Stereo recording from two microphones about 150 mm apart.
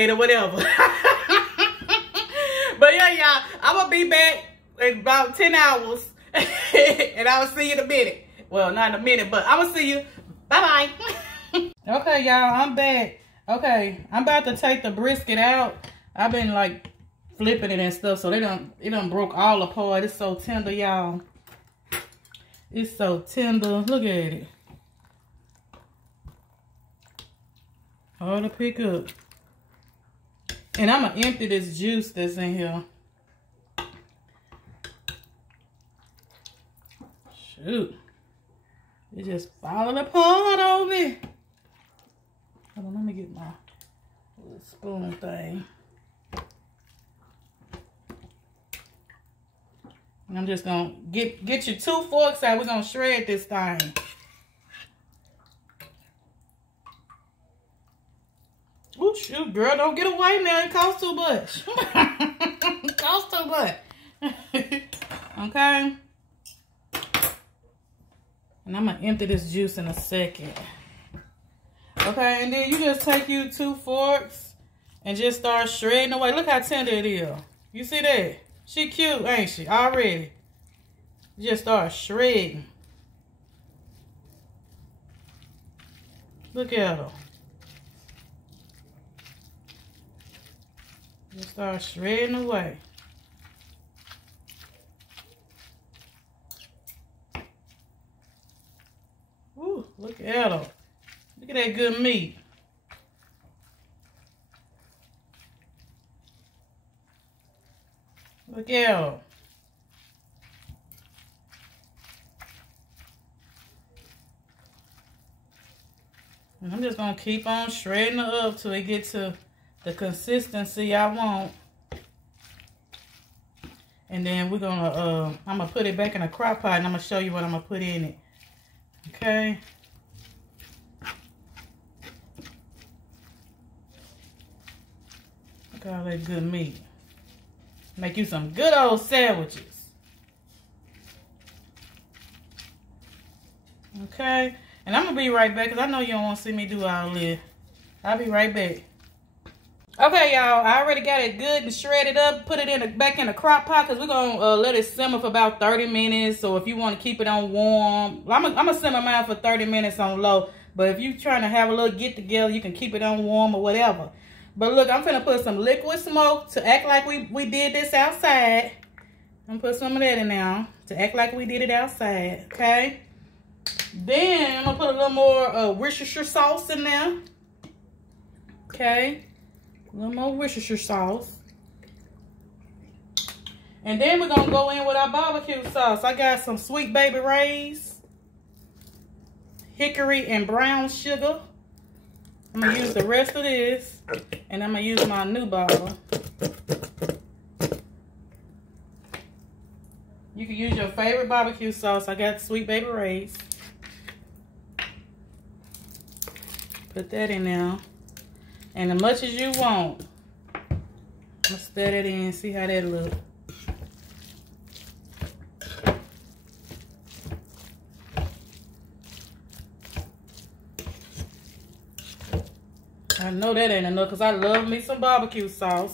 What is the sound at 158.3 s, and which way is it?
Speech, 10° left (ahead or behind).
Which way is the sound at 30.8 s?
10° right (ahead or behind).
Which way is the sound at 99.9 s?
Centre (ahead or behind).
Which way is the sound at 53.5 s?
10° left (ahead or behind).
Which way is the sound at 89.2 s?
Centre (ahead or behind).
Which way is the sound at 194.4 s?
10° left (ahead or behind).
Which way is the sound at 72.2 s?
20° right (ahead or behind).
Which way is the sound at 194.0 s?
5° right (ahead or behind).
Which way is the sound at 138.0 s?
5° left (ahead or behind).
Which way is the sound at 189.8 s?
10° left (ahead or behind).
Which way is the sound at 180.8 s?
20° left (ahead or behind).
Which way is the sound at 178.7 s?
15° left (ahead or behind).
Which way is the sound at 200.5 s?
25° right (ahead or behind).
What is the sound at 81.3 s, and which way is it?
Speech, centre (ahead or behind).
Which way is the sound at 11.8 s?
25° right (ahead or behind).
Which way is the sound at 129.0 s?
10° left (ahead or behind).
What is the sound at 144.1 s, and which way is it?
A woman's voice, 5° right (ahead or behind).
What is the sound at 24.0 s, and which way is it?
Speech, 35° left (ahead or behind).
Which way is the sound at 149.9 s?
5° left (ahead or behind).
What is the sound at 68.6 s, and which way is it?
Speech, 10° left (ahead or behind).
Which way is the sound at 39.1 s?
Centre (ahead or behind).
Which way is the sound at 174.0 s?
10° right (ahead or behind).